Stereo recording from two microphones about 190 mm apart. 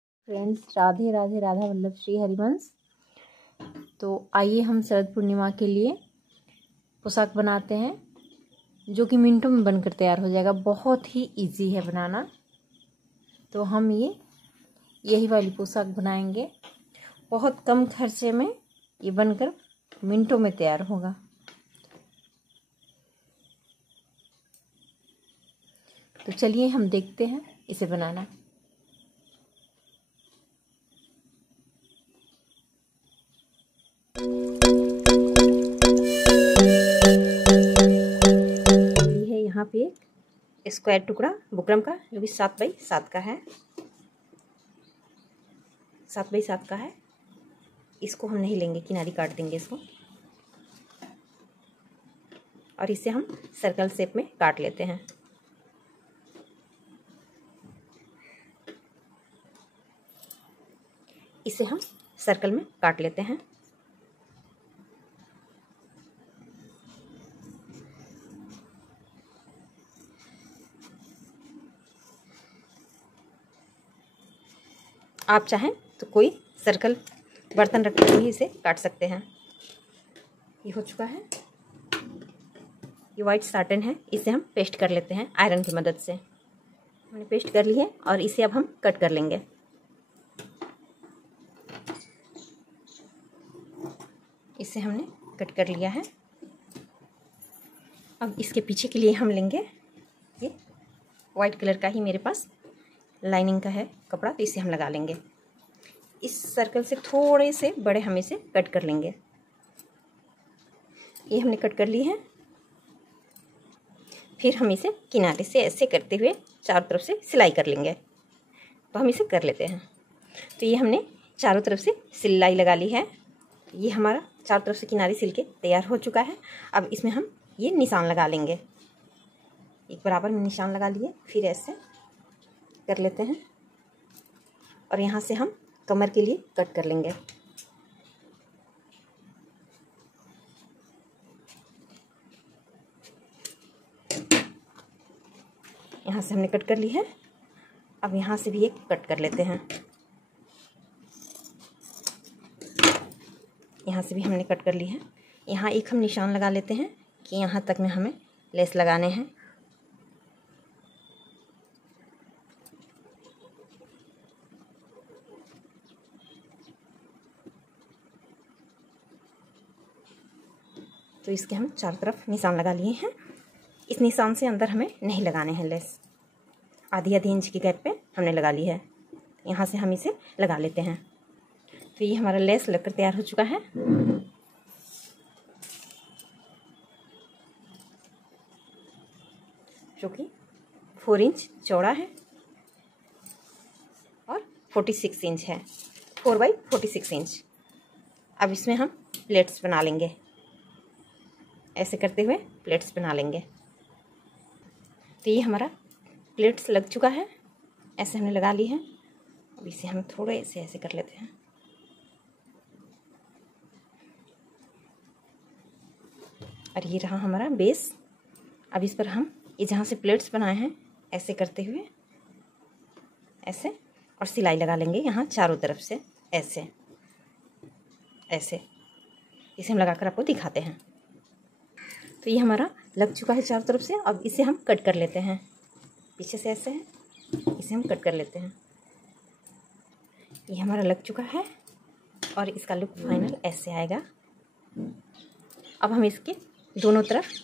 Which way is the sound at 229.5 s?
5° right (ahead or behind).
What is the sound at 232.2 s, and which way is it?
A woman's voice, 10° right (ahead or behind).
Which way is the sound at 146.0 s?
10° right (ahead or behind).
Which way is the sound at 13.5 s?
25° right (ahead or behind).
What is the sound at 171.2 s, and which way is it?
Speech, 15° right (ahead or behind).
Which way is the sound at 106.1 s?
20° right (ahead or behind).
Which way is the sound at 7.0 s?
20° right (ahead or behind).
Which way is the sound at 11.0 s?
30° right (ahead or behind).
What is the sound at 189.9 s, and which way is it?
A woman's voice, 10° right (ahead or behind).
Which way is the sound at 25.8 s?
20° right (ahead or behind).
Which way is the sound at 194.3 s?
Centre (ahead or behind).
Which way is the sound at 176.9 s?
10° right (ahead or behind).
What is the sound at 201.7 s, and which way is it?
A woman's voice, 10° right (ahead or behind).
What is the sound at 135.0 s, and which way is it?
Speech, 10° right (ahead or behind).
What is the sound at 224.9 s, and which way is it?
A woman's voice, 5° right (ahead or behind).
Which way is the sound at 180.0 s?
10° right (ahead or behind).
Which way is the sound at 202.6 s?
5° right (ahead or behind).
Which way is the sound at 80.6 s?
10° right (ahead or behind).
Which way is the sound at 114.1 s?
15° right (ahead or behind).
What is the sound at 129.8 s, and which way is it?
Speech, 5° right (ahead or behind).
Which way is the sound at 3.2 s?
25° right (ahead or behind).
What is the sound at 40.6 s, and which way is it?
Speech, 5° right (ahead or behind).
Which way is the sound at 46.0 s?
10° right (ahead or behind).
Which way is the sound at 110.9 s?
15° right (ahead or behind).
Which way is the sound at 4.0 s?
15° right (ahead or behind).